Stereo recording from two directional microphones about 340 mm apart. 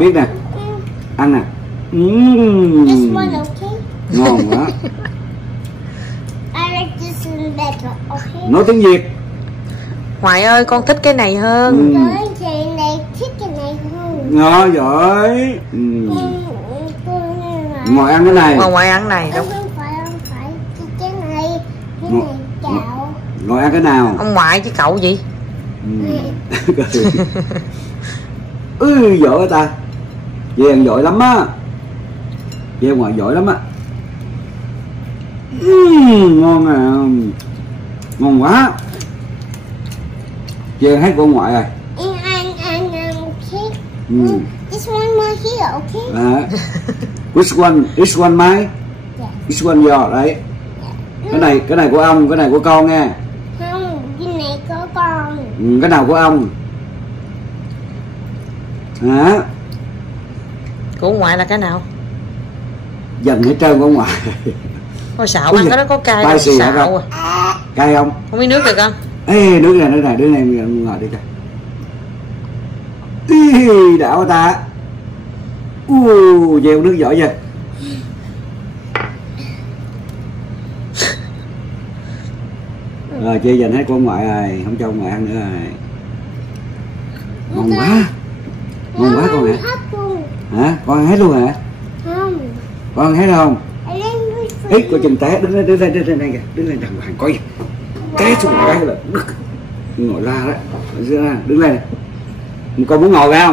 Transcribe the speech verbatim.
Biết nè, ăn nè. Mm. This one, okay? Ngon quá. I like this one better, okay? Nói tiếng Việt. Ngoại ơi, con thích cái này hơn. Mm. Cái này thích cái này hơn. Ngon giỏi. Mm. Ngoại ăn cái này. Ngoại ăn này đâu. Không phải, không phải. Cái này, cái này cậu. Ngoại ăn cái nào? Ông ngoại chứ cậu gì? Ừ, giỏi quá ta. Dì ăn giỏi lắm á. Dì ăn ngoại giỏi lắm á. uhm, Ngon à. Ngon quá. Dì ăn hết của ngoại rồi. And, and, and, okay. mm. This one more here, okay? À. Which one? This one mine? Yeah. This one your, đấy. Yeah. Cái này, cái này của ông, cái này của con nghe. Không, cái này của con. ừ, Cái nào của ông? Hả? Của ngoại là cái nào? Dần hết trơn của ngoại. Ôi xạo ăn cái đó có cay đâu, xạo à. Cay không? Không biết nước được không? Ê, nước này, nước này, nước này mình ngồi đi coi. Ý, đã quá ta. Uh, gieo nước giỏi chưa? Rồi, chơi dành hết của ngoại rồi, không cho ông ngoại ăn nữa rồi. Ngon quá. Ngon quá con hả? Hả? Con ăn hết luôn hả? Không. Con ăn hết không? Ít của chừng té, đứng lên, đứng lên, đứng lên đây kìa, đứng lên đàng hoàng coi. Té xuống cái là ngồi ra đó, đứng lên. Con muốn ngồi ra không?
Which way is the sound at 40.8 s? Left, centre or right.
Centre.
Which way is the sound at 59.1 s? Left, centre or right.
Centre.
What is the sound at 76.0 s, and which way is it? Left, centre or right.
Speech, centre.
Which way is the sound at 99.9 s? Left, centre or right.
Centre.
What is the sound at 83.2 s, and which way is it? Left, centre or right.
Speech, centre.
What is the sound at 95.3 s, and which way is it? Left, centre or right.
A man's voice, centre.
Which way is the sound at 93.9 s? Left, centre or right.
Centre.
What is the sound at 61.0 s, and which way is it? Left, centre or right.
A man's voice, centre.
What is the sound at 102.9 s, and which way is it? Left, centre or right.
A man's voice, centre.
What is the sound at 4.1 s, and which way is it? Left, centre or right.
Speech, centre.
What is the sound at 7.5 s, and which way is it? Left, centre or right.
A child's voice, centre.